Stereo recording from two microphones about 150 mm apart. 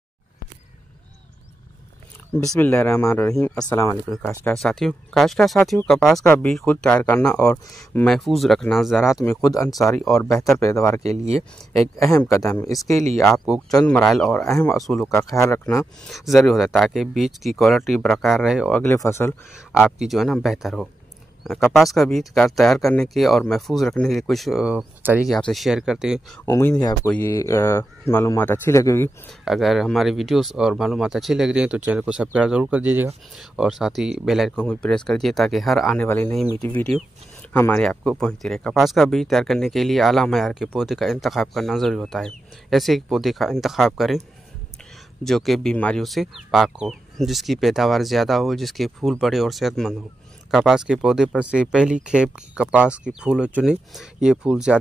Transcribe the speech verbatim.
बिस्मिल्लाहिर्रहमानिर्रहीम। अस्सलाम वालेकुम काश्तकार साथियों। काश्तकार साथियों, कपास का बीज खुद तैयार करना और महफूज रखना ज़राअत में खुद अंसारी और बेहतर पैदावार के लिए एक अहम कदम है। इसके लिए आपको चंद मराइल और अहम असूलों का ख्याल रखना ज़रूरी होता है ताकि बीज की क्वालिटी बरकरार रहे और अगले फसल आपकी जो है ना बेहतर हो। कपास का बीज का तैयार करने के और महफूज रखने के लिए कुछ तरीके आपसे शेयर करते हैं। उम्मीद है आपको ये मालूमात अच्छी लगेगी। अगर हमारे वीडियोस और मालूमात अच्छी लग रही हैं तो चैनल को सब्सक्राइब ज़रूर कर दीजिएगा और साथ ही बेल आइकन को प्रेस कर दीजिए ताकि हर आने वाली नई मीठी वीडियो हमारे आपको पहुंचती रहे। कपास का बीज तैयार करने के लिए आला मयार के पौधे का इंतखाब करना ज़रूरी होता है। ऐसे एक पौधे का इंतखाब करें जो कि बीमारियों से पाक हो, जिसकी पैदावार ज़्यादा हो, जिसके फूल बड़े और सेहतमंद हो। कपास के पौधे पर से पहली खेप की कपास के फूल चुनें। ये फूल ज़्यादा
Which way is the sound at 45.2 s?
Centre (ahead or behind).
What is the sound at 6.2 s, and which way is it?
Speech, 10° left (ahead or behind).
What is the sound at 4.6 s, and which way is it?
Speech, centre (ahead or behind).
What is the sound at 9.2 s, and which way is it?
Speech, 20° left (ahead or behind).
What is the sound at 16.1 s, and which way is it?
Speech, centre (ahead or behind).